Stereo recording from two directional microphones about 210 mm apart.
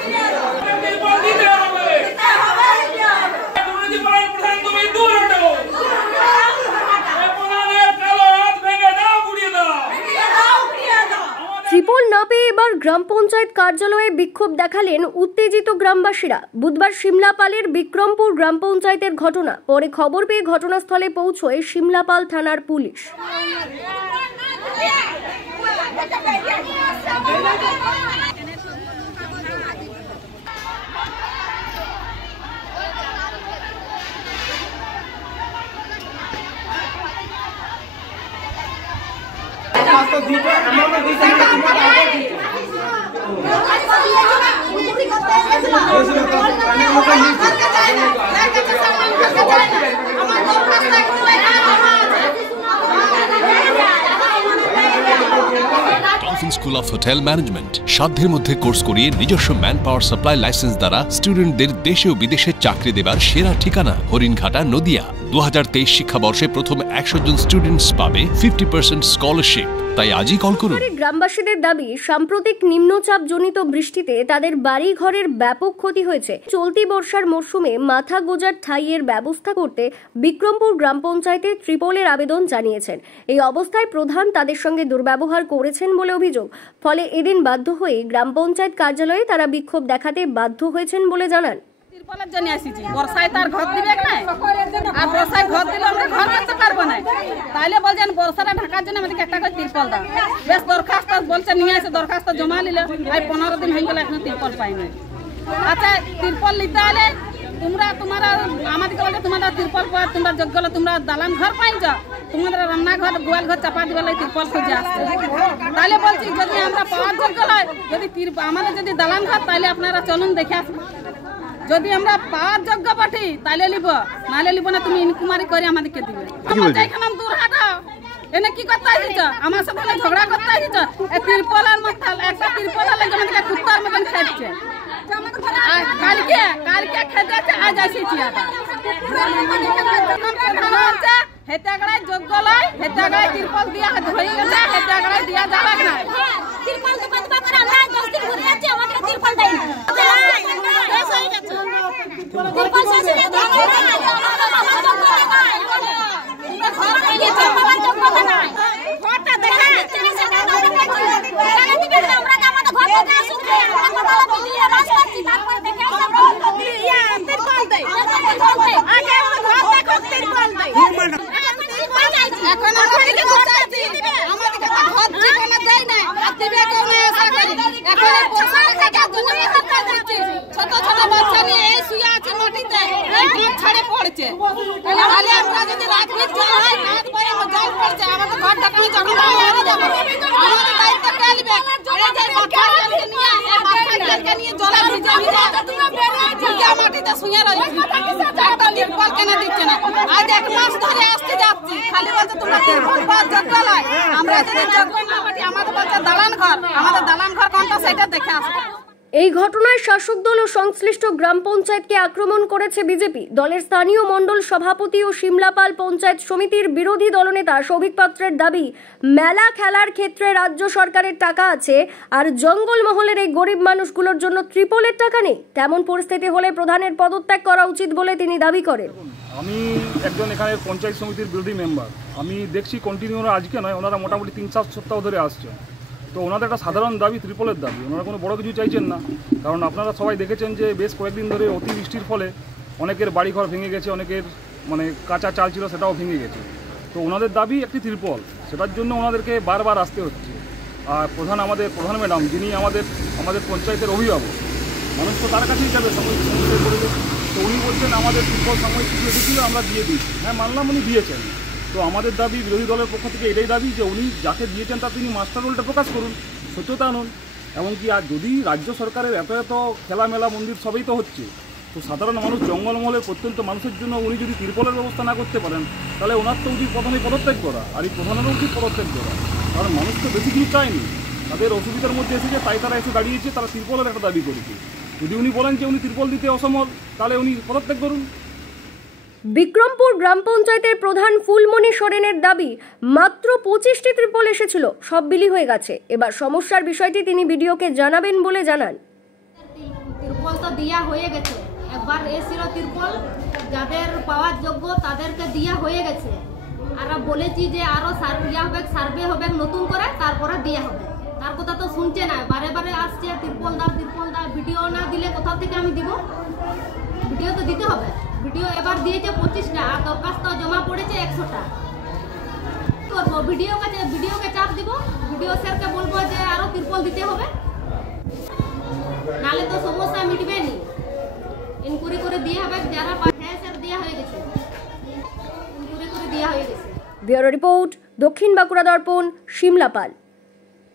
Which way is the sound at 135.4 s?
Centre (ahead or behind).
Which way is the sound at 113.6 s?
Centre (ahead or behind).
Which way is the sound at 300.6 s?
Centre (ahead or behind).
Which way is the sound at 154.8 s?
25° right (ahead or behind).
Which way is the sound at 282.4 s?
20° right (ahead or behind).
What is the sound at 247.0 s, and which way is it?
Speech, 5° right (ahead or behind).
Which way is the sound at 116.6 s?
5° left (ahead or behind).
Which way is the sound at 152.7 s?
25° right (ahead or behind).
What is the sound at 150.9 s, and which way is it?
Chatter, 60° right (ahead or behind).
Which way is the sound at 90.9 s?
5° left (ahead or behind).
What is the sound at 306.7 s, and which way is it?
A woman's voice, 5° left (ahead or behind).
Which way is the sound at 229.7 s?
Centre (ahead or behind).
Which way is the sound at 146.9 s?
25° right (ahead or behind).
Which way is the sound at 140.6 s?
Centre (ahead or behind).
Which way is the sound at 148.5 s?
25° right (ahead or behind).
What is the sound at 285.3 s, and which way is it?
Speech, 20° right (ahead or behind).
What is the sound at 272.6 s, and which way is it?
Speech, 25° right (ahead or behind).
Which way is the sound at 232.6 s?
5° right (ahead or behind).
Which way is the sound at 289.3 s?
10° left (ahead or behind).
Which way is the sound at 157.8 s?
25° right (ahead or behind).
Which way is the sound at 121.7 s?
Centre (ahead or behind).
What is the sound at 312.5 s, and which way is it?
A woman's voice, centre (ahead or behind).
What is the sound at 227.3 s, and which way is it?
Speech, 5° left (ahead or behind).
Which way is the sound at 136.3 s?
Centre (ahead or behind).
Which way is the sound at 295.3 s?
10° left (ahead or behind).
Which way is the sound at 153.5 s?
25° right (ahead or behind).